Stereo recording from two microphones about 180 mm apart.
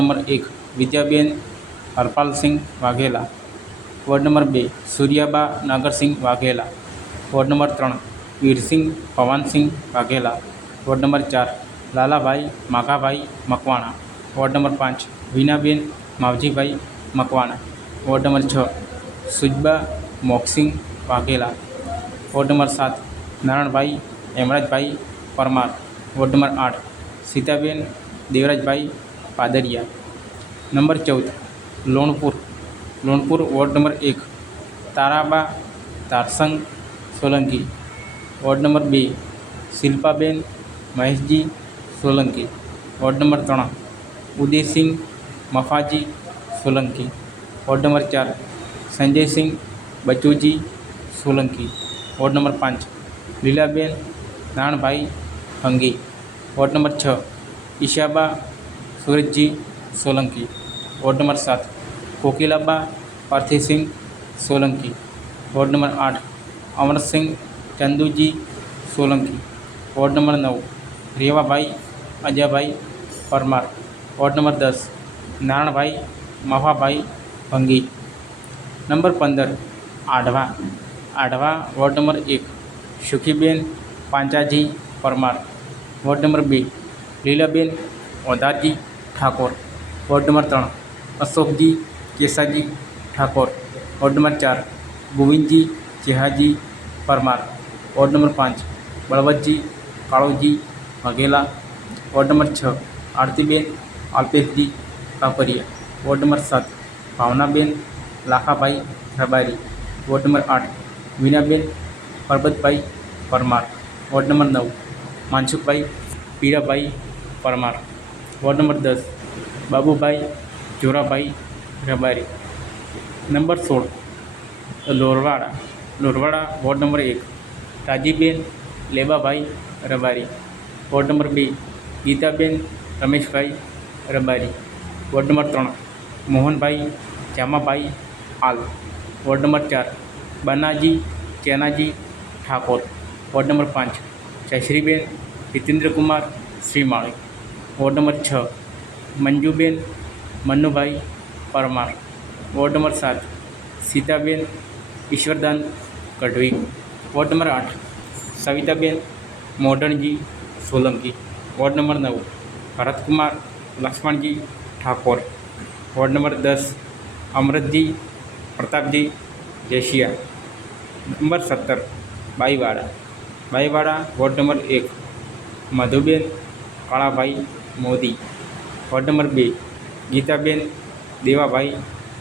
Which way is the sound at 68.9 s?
10° right (ahead or behind).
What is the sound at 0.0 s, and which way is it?
A man's voice, 10° right (ahead or behind).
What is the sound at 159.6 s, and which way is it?
A man's voice, 10° right (ahead or behind).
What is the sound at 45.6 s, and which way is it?
Speech, 10° right (ahead or behind).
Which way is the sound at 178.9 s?
10° right (ahead or behind).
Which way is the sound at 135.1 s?
15° right (ahead or behind).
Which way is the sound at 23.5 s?
10° right (ahead or behind).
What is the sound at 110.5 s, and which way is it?
A man's voice, 20° right (ahead or behind).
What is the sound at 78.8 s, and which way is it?
A man's voice, 10° right (ahead or behind).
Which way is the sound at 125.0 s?
20° right (ahead or behind).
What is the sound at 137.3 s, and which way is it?
Speech, 15° right (ahead or behind).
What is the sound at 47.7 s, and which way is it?
Speech, 10° right (ahead or behind).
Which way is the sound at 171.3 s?
10° right (ahead or behind).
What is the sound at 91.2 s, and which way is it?
A man's voice, 15° right (ahead or behind).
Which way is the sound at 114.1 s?
15° right (ahead or behind).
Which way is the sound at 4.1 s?
10° right (ahead or behind).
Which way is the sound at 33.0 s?
10° right (ahead or behind).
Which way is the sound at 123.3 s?
15° right (ahead or behind).